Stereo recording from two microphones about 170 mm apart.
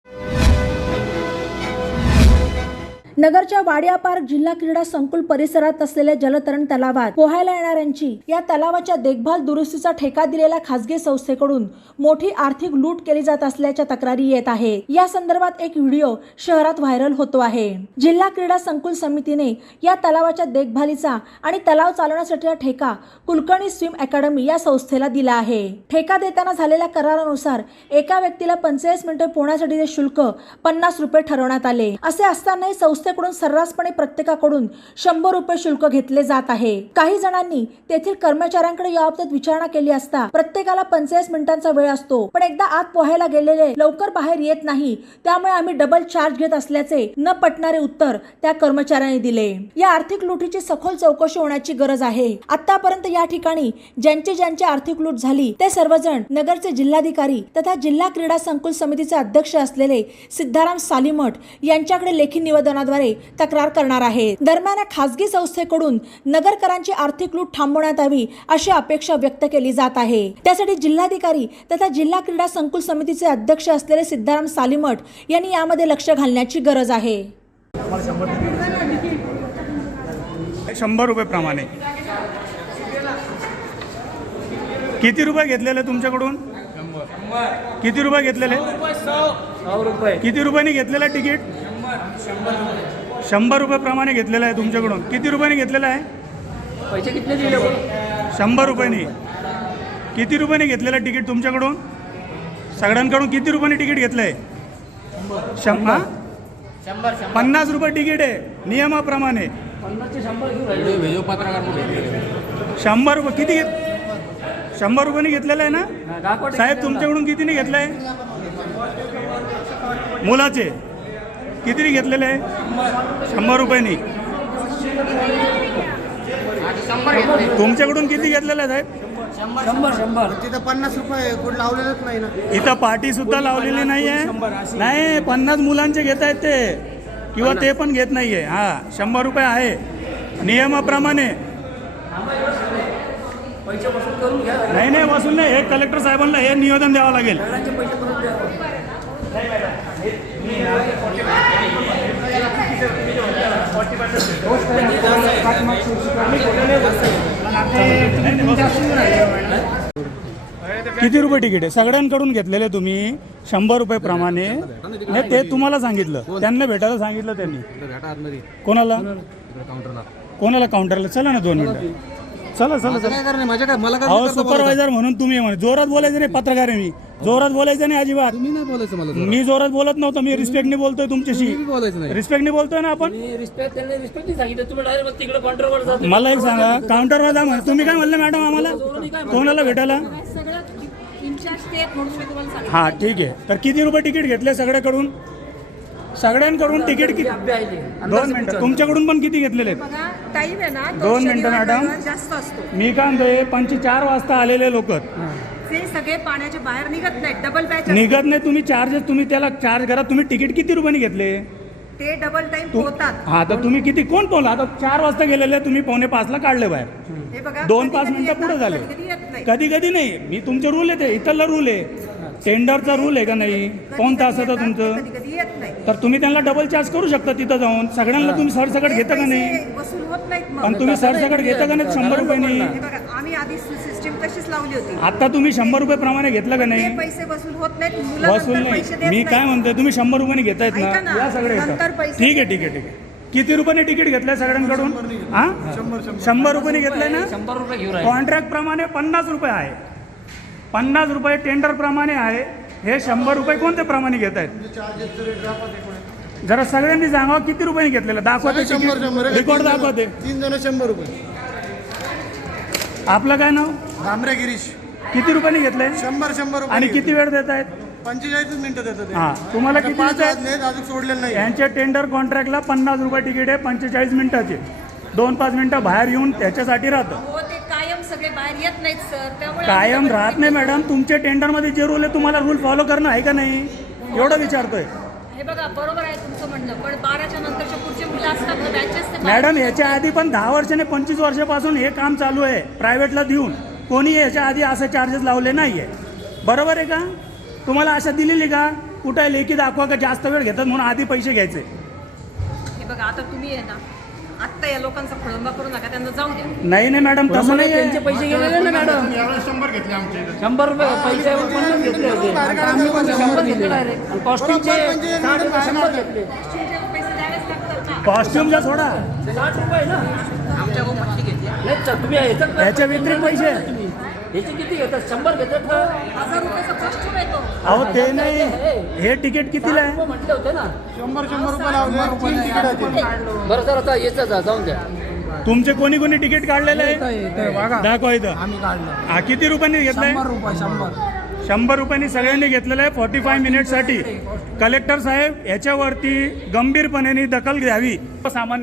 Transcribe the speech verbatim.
नगरच्या वाडिया पार्क जिल्हा क्रीडा संकुल परिसरात असलेल्या जलतरण तलावात पोहायला येणाऱ्यांची या तलावाच्या देखभाल दुरुस्तीचा ठेका दिलेल्या खासगी संस्थेकडून मोठी आर्थिक लूट केली जात असल्याच्या तक्रारी येत आहे। या संदर्भात एक व्हिडिओ शहरात व्हायरल होतो आहे। जिल्हा क्रीडा संकुल समितीने या तलावाच्या देखभालीचा आणि तलाव चालवण्यासाठीचा ठेका कुलकर्णी स्विम अकॅडमी या संस्थेला दिला आहे। ठेका देताना झालेल्या करारानुसार एका व्यक्तीला पंचेचाळीस मिनिटे पोहण्यासाठीचे शुल्क पन्नास रुपये ठरवण्यात आले। असे असतानाही संस्थेकडून सर्रासपणे प्रत्येकाकडून शंभर रुपये शुल्क घेतले जात आहे। काही जणांनी तेथील कर्मचाऱ्यांकडे याबाबत विचारणा केली असता प्रत्येकाला पंचेचाळीस मिनिटांचा वेळ असतो, पण एकदा आत पोहायला गेलेले लवकर बाहेर येत नाही, त्यामुळे आम्ही डबल चार्ज घेत असल्याचे न पटणारे उत्तर त्या कर्मचाऱ्यांनी दिले। या आर्थिक लुटीची सखोल चौकशी होण्याची गरज आहे। आतापर्यंत या ठिकाणी ज्यांची ज्यांची आर्थिक लूट झाली ते सर्वजण नगरचे जिल्हाधिकारी तथा जिल्हा क्रीडा संकुल समितीचे अध्यक्ष असलेले सिद्धाराम सालीमठ यांच्याकडे लेखी निवेदनाद्वारे तक्रार करणार आहे। दरम्यान खासगी संस्थेकडून नगरकरांची आर्थिक लूट थांबवण्यात यावी अशी अपेक्षा व्यक्त केली जात आहे। त्यासाठी जिल्हाधिकारी तथा जिल्हा क्रीडा संकुल समितीचे अध्यक्ष असलेले सिद्धाराम सालीमठ यांनी यामध्ये लक्ष घालण्याची गरज आहे। शंभर रुपये प्रमाणे किती रुपये घेतलेले तुमच्याकडून? किती रुपये घेतलेले? किती रुपयांनी घेतलेलं तिकीट? शंभर रुपये प्रमाणे घेतलेलं आहे तुमच्याकडून। किती रुपयांनी घेतलेलं आहे? पैसे किती दिले? शंभर रुपयांनी। किती रुपयांनी घेतलेलं तिकीट तुमच्याकडून? सगळ्यांकडून किती रुपयांनी तिकीट घेतलंय? शंभर पन्नास रुपये तिकीट आहे नियमाप्रमाणे। शंभर रुपये किती घेत? शंभर रुपयांनी घेतलेलं आहे ना साहेब? तुमच्याकडून कितीने घेतलंय? मुलाचे कितीने घेतलेले आहे? शंभर रुपयांनी। तुमच्याकडून किती घेतलेलं आहे साहेब? शंभर शंभर तिथं पन्नास रुपये कुठं लावलेलंच नाही ना। इथं पार्टी सुद्धा लावलेली नाही आहे। नाही, पन्नास मुलांचे घेत आहेत ते, किंवा ते पण घेत नाहीये। हा, शंभर रुपये आहे नियमाप्रमाणे। नाही नाही वसूल नाही, हे कलेक्टर साहेबांना हे निवेदन द्यावं लागेल। किती रुपये तिकीट आहे? सगळ्यांकडून घेतलेले तुम्ही शंभर रुपये प्रमाणे। नाही, ते तुम्हाला सांगितलं, त्यांना भेटायला सांगितलं त्यांनी। कोणाला? कोणाला? काउंटरला। चला ना दोन मिनिटं, चला चला चला। अहो सुपरवायझर म्हणून तुम्ही म्हणे जोरात बोलायचं नाही। पत्रकार आहे मी, जोरात बोलायचं नाही अजिबात। मी जोरात बोलत नव्हतो, मी रिस्पेक्टने बोलतोय तुमच्याशी। रिस्पेक्टने बोलतोय ना आपण। मला एक सांगा, काउंटरवर जा म्हणे, तुम्ही काय म्हणले मॅडम आम्हाला? कोणाला भेटायला? हां ठीक आहे. तर किती रुपये तिकीट घेतले सगळ्याकडून? सगळ्यांकडून तिकीट किती? दोन मिनिटं. तुमच्याकडून पण किती घेतलेले आहेत? दोन मिनिटं मॅडम. मी काय म्हणतोय, पंची चार वाजता आलेले लोक ते सगळे पाण्याच्या बाहेर निघत नाही, डबल बॅच निघत नाही. तुम्ही चार्जेस तुम्ही त्याला चार्ज करा. तुम्ही तिकीट किती रुपयाने घेतले? ते डबल टाइम पोहतात. हा तर तुम्ही किती कोण पोहला? आता चार वाजता गेलेले, तुम्ही पावणे पाचला काढले बाहेर. दोन पाच मिनिटं पुढे झाले. कधी कधी नाही. मी तुमचे रूल आहे, ते इथला रूल आहे, टेंडरचा रूल आहे का नाही? कोण तासाचं तुमचं? तर तुम्ही त्यांना डबल चार्ज करू शकता तिथं जाऊन. सगळ्यांना तुम्ही सरसकट घेता का नाही? पण तुम्ही सरसकट घेता का नाही? शंभर रुपये नाही. आम्ही आधी सिस्टीम तशीच लावली होती. आता तुम्ही शंभर रुपये प्रमाणे घेतलं का नाही? पैसे वसूल होत नाहीत. वसूल नाही. मी काय म्हणतोय, तुम्ही शंभर रुपयाने घेतायत ना या सगळे. ठीक आहे ठीक आहे ठीक आहे. किती रुपयाने तिकीट घेतलंय सगळ्यांकडून? हा शंभर रुपयाने घेतलंय ना? शंभर रुपये घेऊ. कॉन्ट्रॅक्ट प्रमाणे पन्नास रुपये आहे. पन्नास रुपये टेंडर प्रमाणे आहे. हे शंभर रुपये कोणत्या प्रमाणे घेत आहेत? जरा सगळ्यांनी सांगा किती रुपये घेतलेलं. दाखवते रेकॉर्ड दाखवते. तीन जण शंभर रुपये. आपलं काय नाव? भामरे गिरीश. किती रुपयाने घेतलंय? शंभर शंभर रुपये. आणि किती वेळ देत आहेत? पंचेचाळीस मिनिटं देतात. हा तुम्हाला किती अजून सोडलेलं नाही. यांच्या टेंडर कॉन्ट्रॅक्टला पन्नास रुपये तिकीट आहे, पंचेचाळीस मिनिटाचे. दोन पाच मिनिटं बाहेर येऊन त्याच्यासाठी राहतं. सगळे बाहेर येत नाहीत सर, त्यामुळे कायम राहत नाही मॅडम. तुमच्या टेंडरमध्ये जे रूल आहे तुम्हाला रूल फॉलो करणं आहे का नाही एवढं विचारतोय. हे बघा बरोबर आहे तुमचं म्हणणं, पण बाराच्या नंतरच्या पुढचे मुलं असतात ना बॅचेस. मॅडम याच्या आधी पण दहा वर्षाने पंचवीस वर्षापासून हे काम चालू आहे प्रायव्हेटला देऊन. कोणी याच्या आधी असं चार्जेस लावले नाही आहे. बरोबर आहे का? तुम्हाला आशा दिलेली का? कुठे लेखी दाखवा का जास्त वेळ घेतात म्हणून आधी पैसे घ्यायचे. हे बघा आता तुम्ही आहे ना आता या लोकांचा खोळंबा करू नका, त्यांना जाऊ द्या. नाही नाही मॅडम तसं नाही. त्यांचे पैसे गेलेले ना मॅडम. यावेळेस शंभर घेतले आमचे. शंभर रुपये पैसे पन्नास घेतले होते. आम्ही पण शंभर घेतले डायरेक्ट. आणि कॉस्ट्युमचे शंभर घेतले. कॉस्ट्युमचा सोडा साठ रुपये ना आमच्या मच्छी घेतली. नाही तुम्ही याच्या व्यतिरिक्त पैसे याचे किती घेतात? शंभर घेतात. हजार रुपयाचा कॉस्ट्युम येतो. अहो ते नाही. हे तिकीट कितीला आहे म्हटले होते ना? शंभर शंभर रुपये लावले. बरं सर आता येतं जा जाऊन द्या. तुमचे कोणी कोणी तिकीट काढलेलं आहे दाखवा इथं. आम्ही काढलं. हा किती रुपयांनी घेतलंय? शंभर शंभर रुपयांनी सगळ्यांनी घेतलेलं आहे फॉर्टी फाय मिनिटसाठी. कलेक्टर साहेब याच्यावरती गंभीरपणे दखल घ्यावी. सामान्य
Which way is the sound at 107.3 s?
Centre (ahead or behind).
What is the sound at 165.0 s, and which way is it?
A man's voice, 30° left (ahead or behind).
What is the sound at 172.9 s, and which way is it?
A man's voice, 30° left (ahead or behind).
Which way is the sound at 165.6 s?
10° left (ahead or behind).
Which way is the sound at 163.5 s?
30° left (ahead or behind).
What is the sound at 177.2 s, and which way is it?
A man's voice, 30° left (ahead or behind).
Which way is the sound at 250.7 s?
5° right (ahead or behind).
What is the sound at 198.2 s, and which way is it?
Speech, 20° left (ahead or behind).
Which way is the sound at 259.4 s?
35° left (ahead or behind).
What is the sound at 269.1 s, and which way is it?
Speech, 15° left (ahead or behind).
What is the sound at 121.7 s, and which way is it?
A man's voice, 5° right (ahead or behind).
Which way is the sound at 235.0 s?
35° left (ahead or behind).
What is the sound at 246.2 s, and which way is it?
A man's voice, 20° left (ahead or behind).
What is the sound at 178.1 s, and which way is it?
A man's voice, 35° left (ahead or behind).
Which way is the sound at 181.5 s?
35° left (ahead or behind).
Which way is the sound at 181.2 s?
50° left (ahead or behind).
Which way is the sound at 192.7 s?
15° left (ahead or behind).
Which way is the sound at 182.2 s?
50° left (ahead or behind).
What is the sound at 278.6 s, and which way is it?
A woman's voice, 5° right (ahead or behind).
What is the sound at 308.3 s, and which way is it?
A woman's voice, centre (ahead or behind).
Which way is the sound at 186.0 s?
35° left (ahead or behind).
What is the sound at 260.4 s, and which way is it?
A woman's voice, 20° left (ahead or behind).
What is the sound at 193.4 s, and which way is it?
Speech, 50° left (ahead or behind).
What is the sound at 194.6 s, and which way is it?
A man's voice, 40° left (ahead or behind).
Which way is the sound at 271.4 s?
10° left (ahead or behind).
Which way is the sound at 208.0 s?
30° left (ahead or behind).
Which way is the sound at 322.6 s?
20° left (ahead or behind).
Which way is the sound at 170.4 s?
40° left (ahead or behind).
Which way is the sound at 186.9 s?
70° left (ahead or behind).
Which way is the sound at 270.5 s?
5° right (ahead or behind).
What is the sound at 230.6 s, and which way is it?
A man's voice, 40° left (ahead or behind).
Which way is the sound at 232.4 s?
35° left (ahead or behind).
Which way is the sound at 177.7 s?
50° left (ahead or behind).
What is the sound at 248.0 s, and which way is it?
A man's voice, 20° left (ahead or behind).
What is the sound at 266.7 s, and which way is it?
A woman's voice, 25° left (ahead or behind).